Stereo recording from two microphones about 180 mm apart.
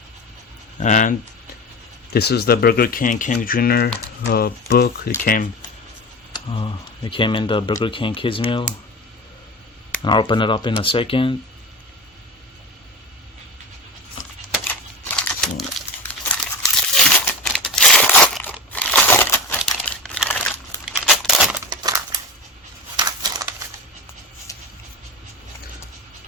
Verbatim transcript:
And this is the Burger King King Junior uh, book. It came uh, it came in the Burger King Kids Meal. And I'll open it up in a second.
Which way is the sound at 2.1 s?
60° left (ahead or behind).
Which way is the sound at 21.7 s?
20° right (ahead or behind).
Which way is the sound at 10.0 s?
25° left (ahead or behind).